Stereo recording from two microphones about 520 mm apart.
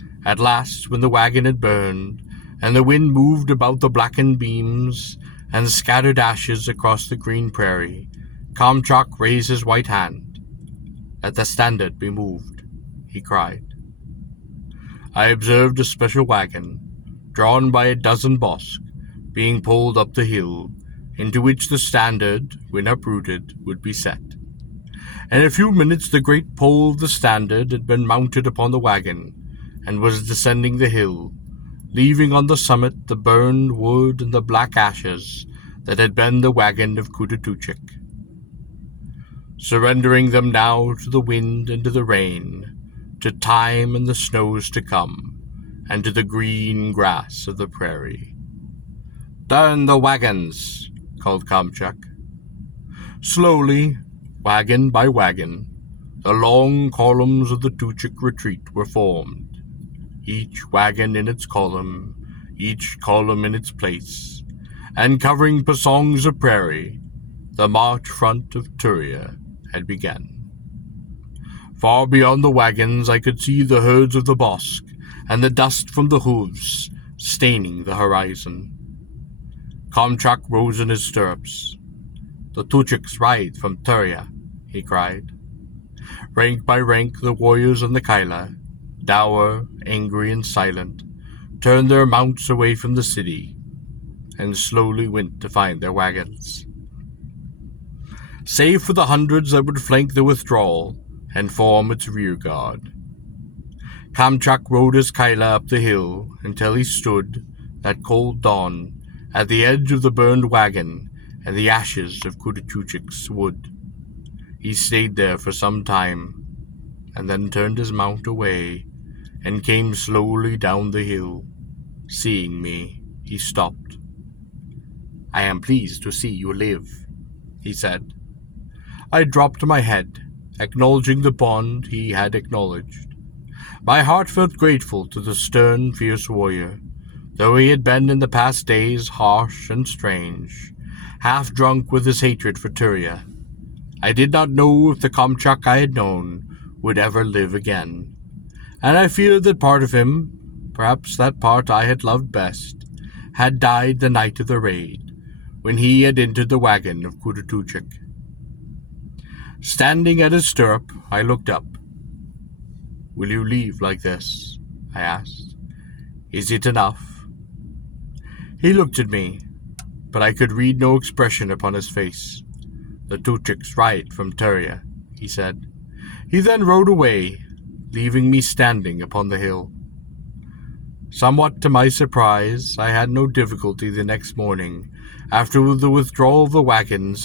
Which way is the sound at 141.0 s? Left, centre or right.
Right.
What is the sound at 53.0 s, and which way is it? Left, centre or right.
Speech, right.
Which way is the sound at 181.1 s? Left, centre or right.
Right.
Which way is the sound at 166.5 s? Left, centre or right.
Right.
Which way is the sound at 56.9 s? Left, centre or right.
Right.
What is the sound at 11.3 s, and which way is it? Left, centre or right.
Speech, right.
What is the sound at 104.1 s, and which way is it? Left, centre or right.
Speech, right.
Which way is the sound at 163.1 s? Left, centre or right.
Right.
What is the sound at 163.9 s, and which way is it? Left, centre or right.
Speech, right.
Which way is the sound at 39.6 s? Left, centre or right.
Right.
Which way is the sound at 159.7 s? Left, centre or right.
Right.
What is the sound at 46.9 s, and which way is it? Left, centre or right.
Speech, right.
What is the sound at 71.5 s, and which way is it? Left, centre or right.
Speech, right.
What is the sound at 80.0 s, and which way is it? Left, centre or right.
Speech, right.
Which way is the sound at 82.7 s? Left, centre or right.
Right.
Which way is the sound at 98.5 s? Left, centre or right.
Right.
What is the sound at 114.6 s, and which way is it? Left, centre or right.
Speech, right.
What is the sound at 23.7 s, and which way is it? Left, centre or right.
Speech, right.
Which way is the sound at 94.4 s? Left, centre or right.
Right.